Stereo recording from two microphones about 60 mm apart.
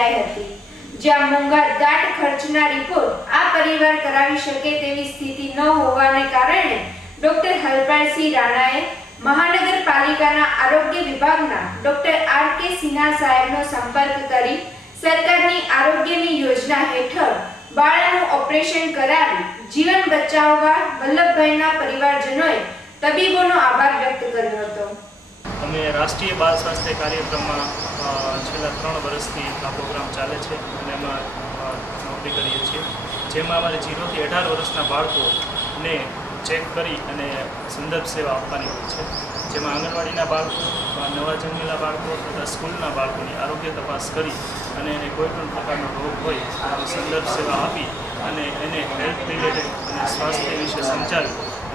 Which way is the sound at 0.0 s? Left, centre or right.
Centre.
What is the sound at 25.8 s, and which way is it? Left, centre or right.
Speech, centre.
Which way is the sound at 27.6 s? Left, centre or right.
Left.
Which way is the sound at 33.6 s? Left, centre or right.
Centre.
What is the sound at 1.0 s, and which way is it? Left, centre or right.
A woman's voice, centre.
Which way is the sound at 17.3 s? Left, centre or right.
Centre.